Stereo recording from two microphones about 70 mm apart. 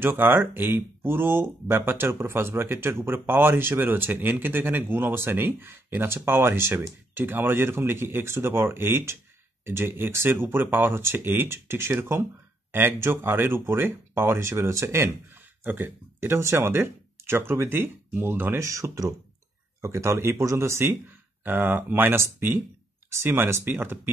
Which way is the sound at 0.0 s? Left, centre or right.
Right.